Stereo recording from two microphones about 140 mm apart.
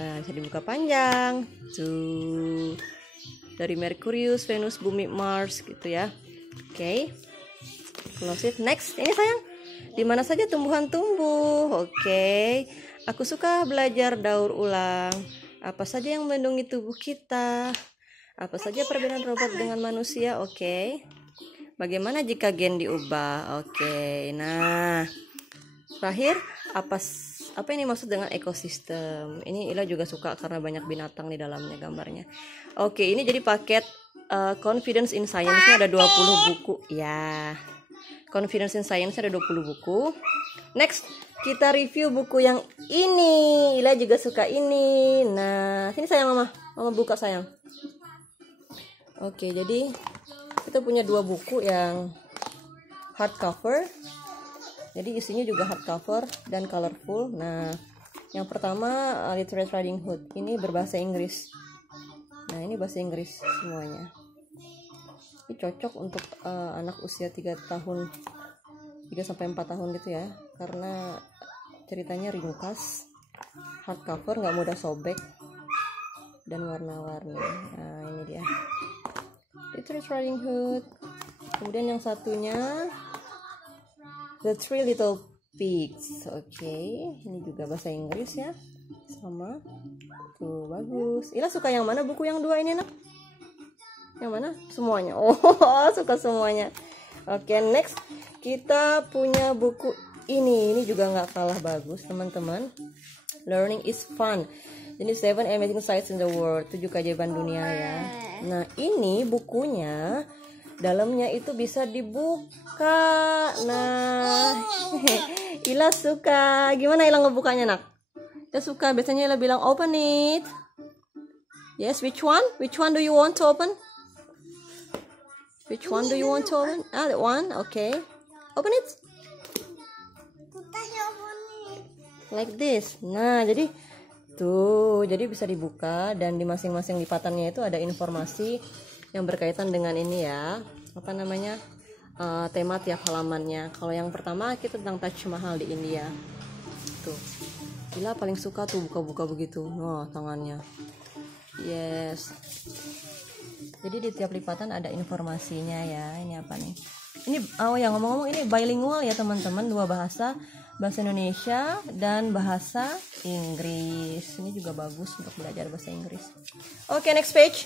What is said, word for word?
Nah, bisa dibuka panjang. Tuh. Dari Merkurius, Venus, Bumi, Mars gitu ya. Oke. Okay. Close it. Next. Ini sayang. Di mana saja tumbuhan tumbuh. Oke. Okay. Aku suka belajar daur ulang. Apa saja yang melindungi tubuh kita? Apa saja perbedaan robot dengan manusia? Oke. Okay. Bagaimana jika gen diubah? Oke. Okay. Nah, terakhir, apa apa ini maksud dengan ekosistem? Ini Ila juga suka karena banyak binatang di dalamnya gambarnya. Oke, okay, ini jadi paket uh, Confidence in Science-nya ada dua puluh buku. Ya. Confidence in Science-nya ada dua puluh buku. Next, kita review buku yang ini. Ila juga suka ini. Nah, sini sayang mama. Mama buka sayang. Oke, jadi kita punya dua buku yang hardcover. Jadi isinya juga hardcover dan colorful. Nah, yang pertama Little Red Riding Hood. Ini berbahasa Inggris. Nah, ini bahasa Inggris semuanya. Ini cocok untuk uh, anak usia tiga tahun, tiga sampai empat tahun gitu ya. Karena ceritanya ringkas, hardcover, nggak mudah sobek, dan warna-warni. Nah, ini dia. Little Red Riding Hood. Kemudian yang satunya The Three Little Pigs. Oke, okay. Ini juga bahasa Inggris ya. Sama. Tuh, bagus. Ila suka yang mana buku yang dua ini, nak? Yang mana? Semuanya. Oh, suka semuanya. Oke, okay, next kita punya buku ini. Ini juga nggak kalah bagus, teman-teman. Learning is fun. Ini Seven Amazing Sights in the World. Tujuh keajaiban dunia ya. Nah, ini bukunya dalamnya itu bisa dibuka. Nah, Ila suka. Gimana Ila ngebukanya, nak? Ila suka. Biasanya Ila bilang open it. Yes, which one? Which one do you want to open? Which one do you want to open? Ah, that one. Okay. Open it. Like this. Nah, jadi tuh, jadi bisa dibuka dan di masing-masing lipatannya itu ada informasi yang berkaitan dengan ini ya, apa namanya, uh, tema tiap halamannya. Kalau yang pertama kita tentang Taj Mahal di India. Tuh, Ila paling suka tuh buka-buka begitu. Wah, tangannya. Yes. Jadi di tiap lipatan ada informasinya ya. Ini apa nih? Ini oh ya, ngomong-ngomong ini bilingual ya teman-teman, dua bahasa, bahasa Indonesia dan bahasa Inggris. Ini juga bagus untuk belajar bahasa Inggris. Oke, okay, next page.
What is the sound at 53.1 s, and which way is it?
Speech, 15° left (ahead or behind).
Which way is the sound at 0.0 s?
Centre (ahead or behind).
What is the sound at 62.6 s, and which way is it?
Speech, 15° left (ahead or behind).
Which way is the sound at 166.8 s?
5° left (ahead or behind).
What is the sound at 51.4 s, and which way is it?
Speech, 10° left (ahead or behind).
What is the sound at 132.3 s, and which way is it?
Speech, 5° left (ahead or behind).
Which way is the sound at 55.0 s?
15° left (ahead or behind).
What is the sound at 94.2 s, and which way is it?
Speech, 10° left (ahead or behind).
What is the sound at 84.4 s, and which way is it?
Speech, 15° left (ahead or behind).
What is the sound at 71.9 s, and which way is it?
Speech, 20° left (ahead or behind).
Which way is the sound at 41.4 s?
15° left (ahead or behind).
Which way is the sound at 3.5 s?
Centre (ahead or behind).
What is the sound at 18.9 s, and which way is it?
Speech, 10° right (ahead or behind).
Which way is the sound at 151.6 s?
Centre (ahead or behind).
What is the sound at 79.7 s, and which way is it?
Speech, 15° left (ahead or behind).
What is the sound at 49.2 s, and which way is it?
Speech, 35° left (ahead or behind).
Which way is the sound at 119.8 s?
10° right (ahead or behind).